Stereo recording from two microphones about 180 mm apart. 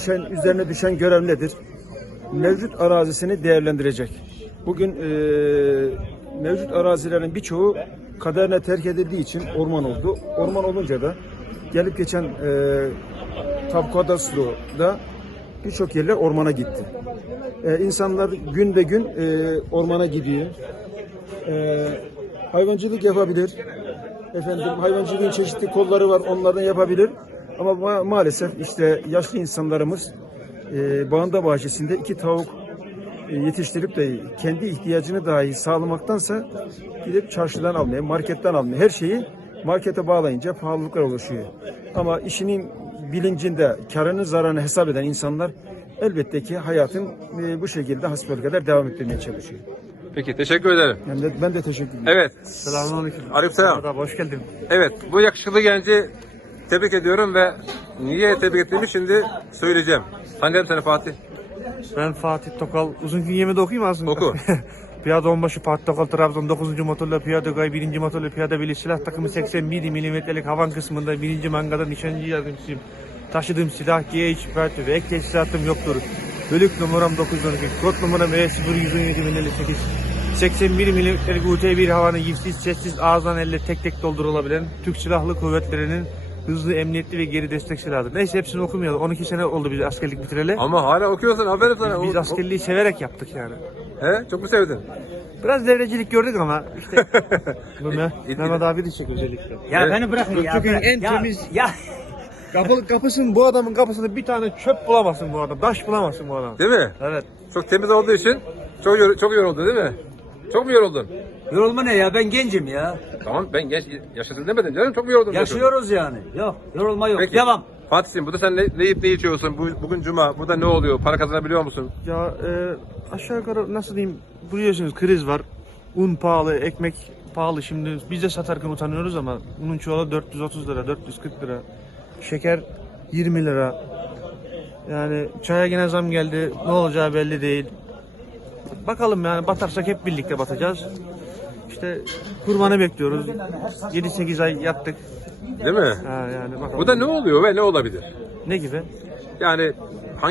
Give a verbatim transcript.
Üzerine düşen görev nedir? Mevcut arazisini değerlendirecek. Bugün e, mevcut arazilerin birçoğu kaderine terk edildiği için orman oldu. Orman olunca da gelip geçen e, Tapu Kadastro'da birçok yerler ormana gitti. E, insanlar gün be gün e, ormana gidiyor. E, hayvancılık yapabilir. Efendim hayvancılığın çeşitli kolları var, onlardan yapabilir. Ama ma maalesef işte yaşlı insanlarımız e, bağında bahçesinde iki tavuk e, yetiştirip de kendi ihtiyacını dahi sağlamaktansa gidip çarşıdan almaya, marketten almaya, her şeyi markete bağlayınca pahalılıklar oluşuyor. Ama işinin bilincinde karını zararını hesap eden insanlar elbette ki hayatın e, bu şekilde hasbelkader devam ettirmeye çalışıyor. Peki, teşekkür ederim. Ben de, ben de teşekkür ederim. Evet. Selamünaleyküm. Aleykümselam. Hoş geldin. Evet, bu yakışıklı genci tebrik ediyorum ve niye tebrik ettiğimi şimdi söyleyeceğim. Tanıyorum seni Fatih. Ben Fatih Tokal. Uzun gün yemede okuyayım aslında. Oku. Piyade onbaşı Fatih Tokal Trabzon dokuzuncu motorlu Piyade Gay birinci motorlu Piyade Birliği Silah Takımı seksen bir milimetrelik havan kısmında birinci mangada nişancı yardımcısıyım. Taşıdığım silah G üç Pertü ve ek teçhizatım yoktur. Bölük numaram dokuz yüz on iki, kod numaram E sıfır yüz on yedi bin elli sekiz. seksen bir milimetrelik U T bir havanı yifsiz, sessiz, ağızdan elle tek tek doldurulabilen Türk Silahlı Kuvvetleri'nin hızlı, emniyetli ve geri destek silahıdır. Neyse hepsini okumayalım. on iki sene oldu biz askerlik bitireli. Ama hala okuyorsun, aferin sana. Biz, biz askerliği severek yaptık yani. He? Çok mu sevdin? Biraz devrecilik gördük ama işte. Mehmet abi de çek özellikle. Ya evet. Beni bırakın ya. Bırak. En ya, temiz. Ya. Kapı, kapısın bu adamın kapısında bir tane çöp bulamazsın bu adam. Taş bulamazsın bu adam. Değil mi? Evet. Çok temiz olduğu için çok yor çok yoruldu değil mi? Çok mu yoruldun? Yorulma ne ya? Ben gencim ya. Tamam ben genç yaşasın demedin canım. Çok mu yoruldun? Yaşıyoruz diyorsun? Yani. Yok yorulma yok. Peki. Devam. Fatih'im bu da sen ne, ne yiyip ne içiyorsun? Bu, bugün cuma. Burada ne oluyor? Para kazanabiliyor musun? Ya e, aşağı yukarı nasıl diyeyim? Biliyorsunuz kriz var. Un pahalı, ekmek pahalı. Şimdi biz de satarken utanıyoruz ama unun çuvalı dört yüz otuz lira, dört yüz kırk lira. Şeker yirmi lira. Yani çaya yine zam geldi. Ne olacağı belli değil. Bakalım yani batarsak hep birlikte batacağız. İşte kurbanı bekliyoruz. yedi sekiz ay yattık. Değil mi? Ha, yani bakalım. Bu da ne oluyor ve ne olabilir? Ne gibi? Yani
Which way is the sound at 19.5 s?
30° left (ahead or behind).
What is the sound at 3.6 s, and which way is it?
A man's voice, centre (ahead or behind).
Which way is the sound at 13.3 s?
Centre (ahead or behind).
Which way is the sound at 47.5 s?
15° left (ahead or behind).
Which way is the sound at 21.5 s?
40° left (ahead or behind).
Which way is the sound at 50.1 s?
Centre (ahead or behind).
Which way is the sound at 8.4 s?
15° left (ahead or behind).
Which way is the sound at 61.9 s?
Centre (ahead or behind).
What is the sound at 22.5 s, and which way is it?
A man's voice, 35° left (ahead or behind).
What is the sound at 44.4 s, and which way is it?
A man's voice, centre (ahead or behind).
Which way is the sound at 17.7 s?
15° left (ahead or behind).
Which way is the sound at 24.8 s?
35° left (ahead or behind).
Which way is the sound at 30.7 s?
Centre (ahead or behind).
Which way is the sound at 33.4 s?
15° left (ahead or behind).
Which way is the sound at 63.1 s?
15° left (ahead or behind).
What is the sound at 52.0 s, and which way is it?
A man's voice, 5° left (ahead or behind).